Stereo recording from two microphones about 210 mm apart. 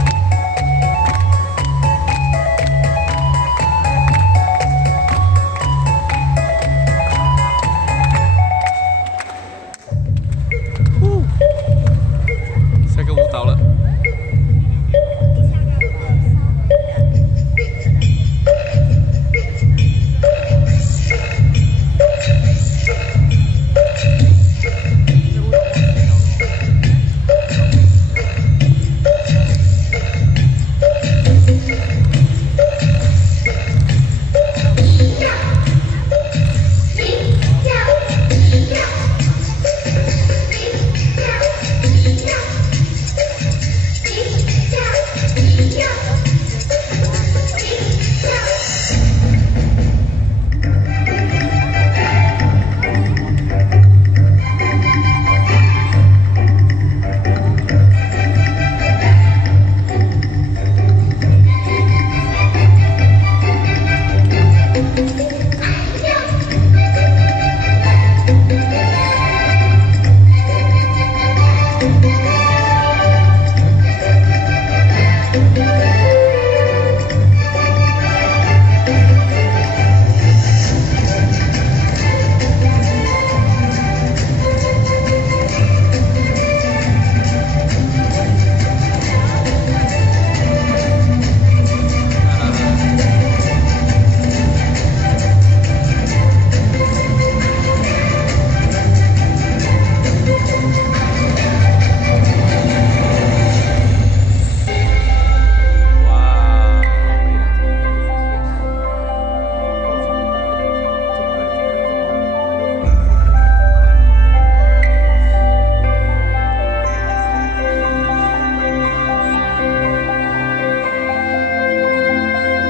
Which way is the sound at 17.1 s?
40° left (ahead or behind).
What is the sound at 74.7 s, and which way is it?
Music, 45° left (ahead or behind).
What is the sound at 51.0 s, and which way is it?
Music, 45° left (ahead or behind).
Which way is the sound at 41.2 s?
45° left (ahead or behind).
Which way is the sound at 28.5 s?
45° left (ahead or behind).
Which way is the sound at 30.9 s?
45° left (ahead or behind).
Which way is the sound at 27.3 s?
45° left (ahead or behind).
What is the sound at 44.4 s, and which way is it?
Music, 45° left (ahead or behind).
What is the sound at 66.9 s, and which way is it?
Music, 45° left (ahead or behind).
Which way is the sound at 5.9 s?
45° left (ahead or behind).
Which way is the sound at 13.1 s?
Centre (ahead or behind).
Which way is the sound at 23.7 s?
45° left (ahead or behind).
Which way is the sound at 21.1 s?
50° left (ahead or behind).